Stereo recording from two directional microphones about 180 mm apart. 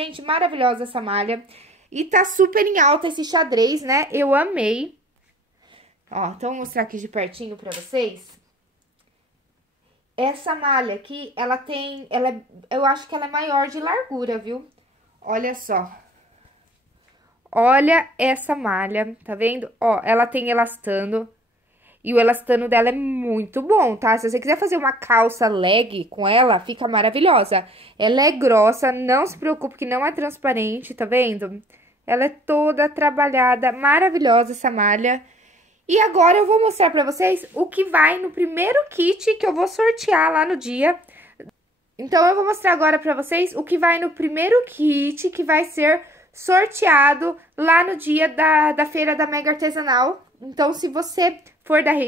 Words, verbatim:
Gente, maravilhosa essa malha. E tá super em alta esse xadrez, né? Eu amei. Ó, então vou mostrar aqui de pertinho pra vocês. Essa malha aqui, ela tem... ela é, eu acho que ela é maior de largura, viu? Olha só. Olha essa malha, tá vendo? Ó, ela tem elastano. E o elastano dela é muito bom, tá? Se você quiser fazer uma calça leg com ela, fica maravilhosa. Ela é grossa, não se preocupe que não é transparente, tá vendo? Ela é toda trabalhada, maravilhosa essa malha. E agora eu vou mostrar pra vocês o que vai no primeiro kit que eu vou sortear lá no dia. Então, eu vou mostrar agora pra vocês o que vai no primeiro kit que vai ser sorteado lá no dia da, da feira da Mega Artesanal. Então, se você for da região,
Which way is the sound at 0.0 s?
30° right (ahead or behind).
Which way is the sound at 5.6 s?
30° right (ahead or behind).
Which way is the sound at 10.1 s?
30° right (ahead or behind).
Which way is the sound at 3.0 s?
25° right (ahead or behind).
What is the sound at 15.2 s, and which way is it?
Speech, 50° right (ahead or behind).